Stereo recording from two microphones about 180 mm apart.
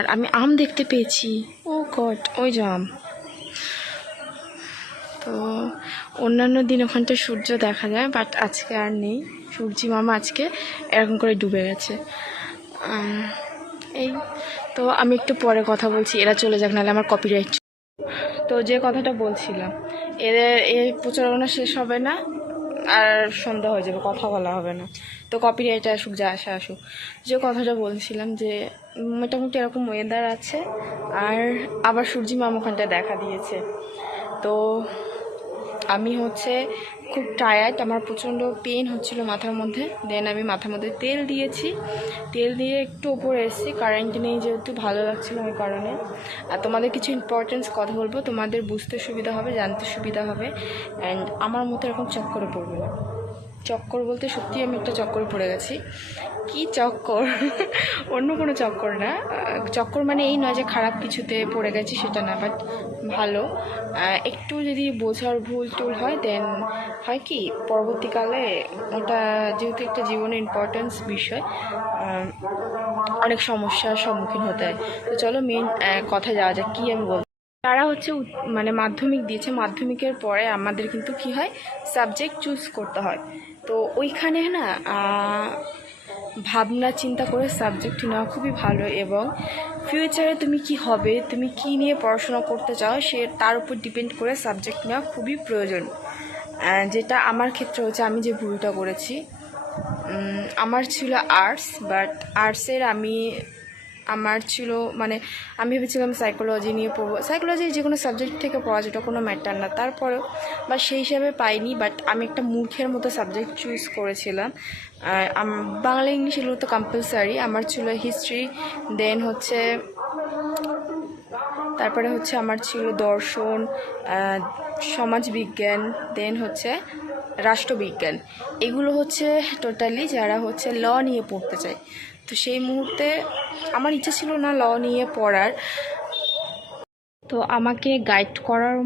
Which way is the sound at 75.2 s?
5° right (ahead or behind).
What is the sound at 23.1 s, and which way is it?
Speech, 10° right (ahead or behind).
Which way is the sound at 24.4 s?
Centre (ahead or behind).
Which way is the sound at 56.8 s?
Centre (ahead or behind).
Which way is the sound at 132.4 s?
Centre (ahead or behind).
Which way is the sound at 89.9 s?
5° right (ahead or behind).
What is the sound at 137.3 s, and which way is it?
A woman's voice, centre (ahead or behind).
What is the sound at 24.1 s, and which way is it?
Speech, 15° left (ahead or behind).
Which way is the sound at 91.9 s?
Centre (ahead or behind).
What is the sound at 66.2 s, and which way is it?
A woman's voice, 10° right (ahead or behind).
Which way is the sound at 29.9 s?
10° right (ahead or behind).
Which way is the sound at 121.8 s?
5° right (ahead or behind).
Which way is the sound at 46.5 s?
Centre (ahead or behind).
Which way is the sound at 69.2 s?
5° right (ahead or behind).